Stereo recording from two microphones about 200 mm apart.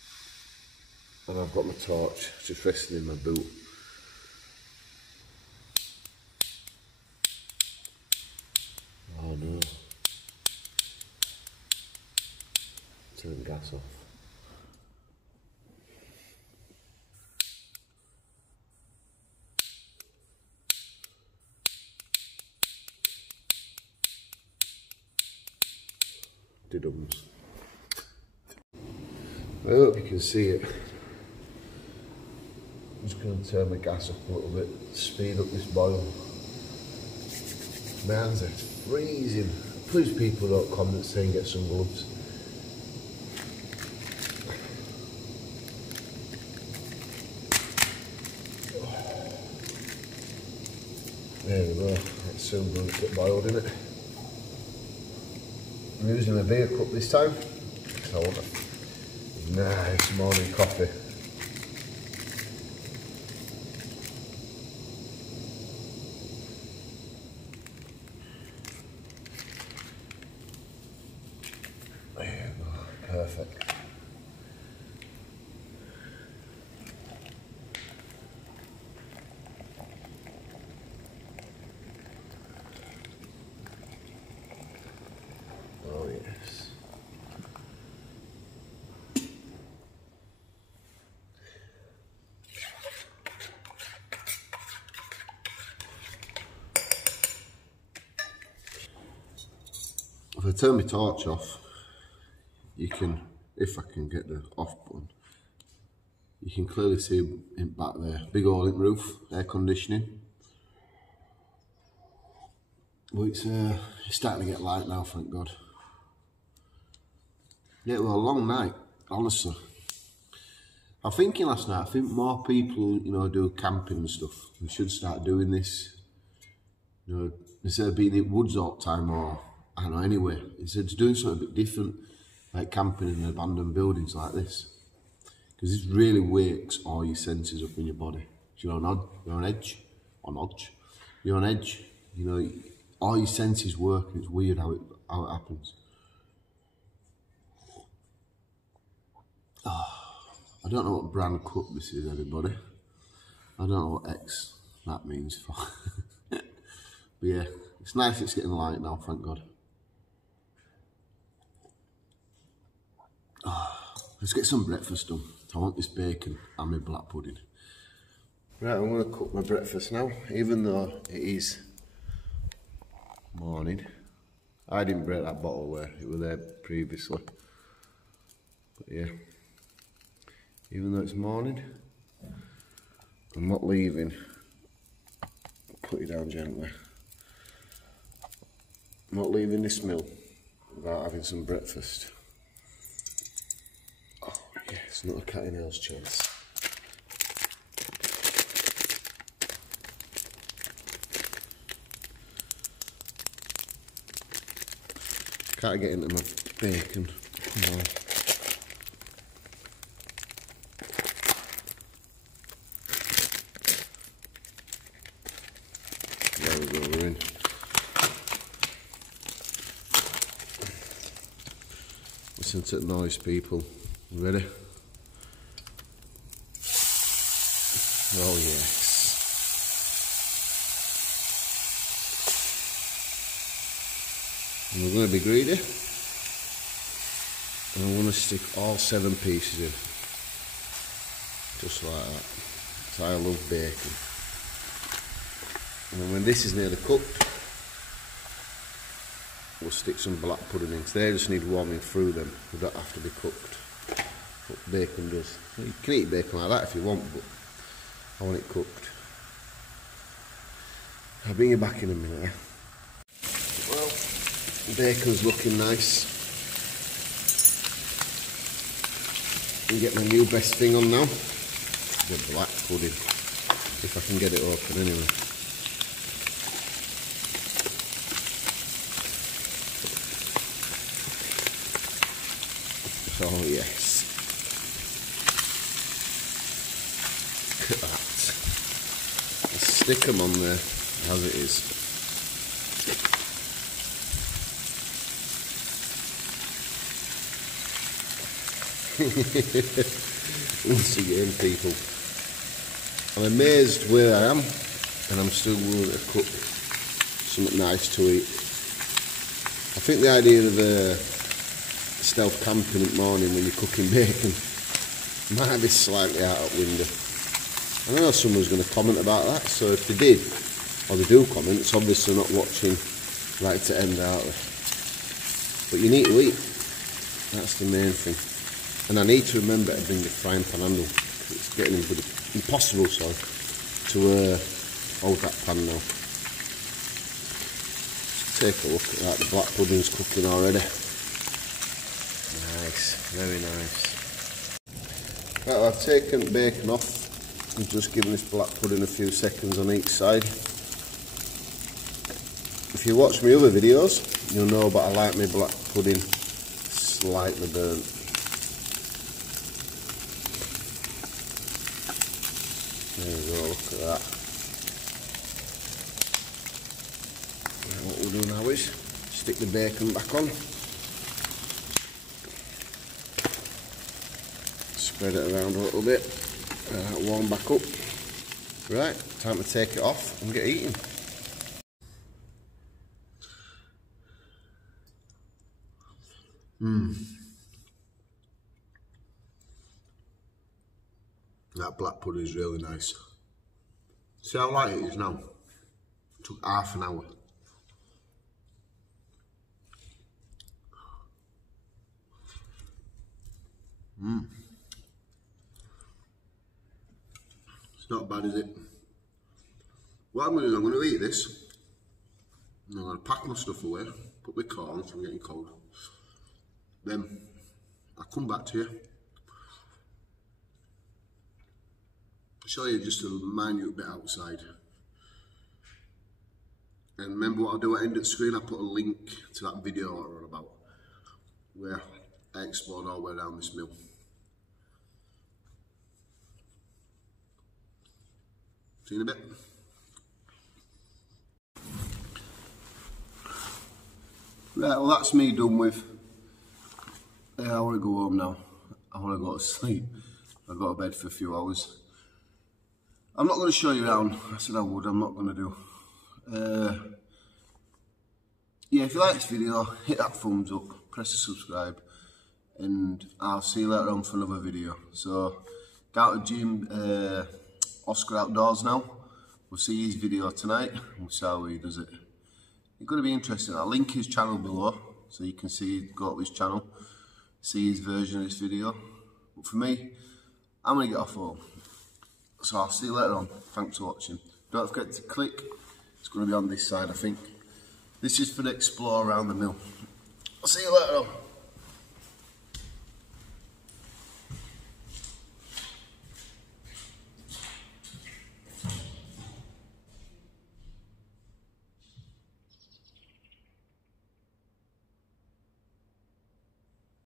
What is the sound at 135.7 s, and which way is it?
Speech, centre (ahead or behind).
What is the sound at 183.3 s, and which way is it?
Speech, 10° left (ahead or behind).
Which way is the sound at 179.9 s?
5° left (ahead or behind).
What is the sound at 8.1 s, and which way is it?
Mechanisms, 5° left (ahead or behind).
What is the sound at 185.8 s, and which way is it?
Speech, centre (ahead or behind).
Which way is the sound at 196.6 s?
55° left (ahead or behind).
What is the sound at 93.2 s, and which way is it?
Filing, 5° left (ahead or behind).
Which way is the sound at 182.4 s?
10° left (ahead or behind).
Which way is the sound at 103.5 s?
5° left (ahead or behind).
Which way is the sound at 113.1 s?
Centre (ahead or behind).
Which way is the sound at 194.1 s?
15° left (ahead or behind).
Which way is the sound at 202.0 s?
55° left (ahead or behind).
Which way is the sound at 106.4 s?
Centre (ahead or behind).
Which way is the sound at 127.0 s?
5° left (ahead or behind).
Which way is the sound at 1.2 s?
40° right (ahead or behind).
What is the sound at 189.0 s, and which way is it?
Speech, 5° left (ahead or behind).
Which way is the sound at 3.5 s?
Centre (ahead or behind).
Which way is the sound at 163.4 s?
5° right (ahead or behind).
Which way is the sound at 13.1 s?
50° right (ahead or behind).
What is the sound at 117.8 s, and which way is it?
Speech, centre (ahead or behind).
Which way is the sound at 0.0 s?
Centre (ahead or behind).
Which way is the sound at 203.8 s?
50° left (ahead or behind).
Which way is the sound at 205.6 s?
30° left (ahead or behind).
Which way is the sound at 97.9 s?
5° right (ahead or behind).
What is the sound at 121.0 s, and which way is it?
Speech, centre (ahead or behind).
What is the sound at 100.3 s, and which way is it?
Speech, 5° right (ahead or behind).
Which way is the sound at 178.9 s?
5° left (ahead or behind).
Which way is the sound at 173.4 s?
Centre (ahead or behind).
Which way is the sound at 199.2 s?
55° left (ahead or behind).